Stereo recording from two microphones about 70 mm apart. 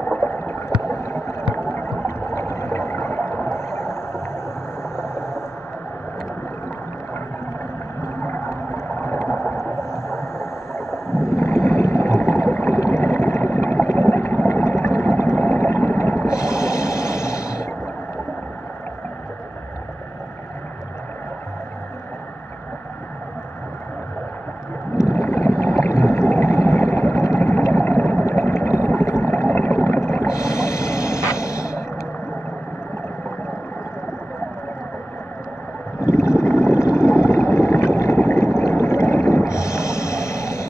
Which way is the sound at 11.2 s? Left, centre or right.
Left.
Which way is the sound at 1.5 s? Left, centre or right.
Left.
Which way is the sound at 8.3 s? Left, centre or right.
Left.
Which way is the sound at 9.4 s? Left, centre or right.
Centre.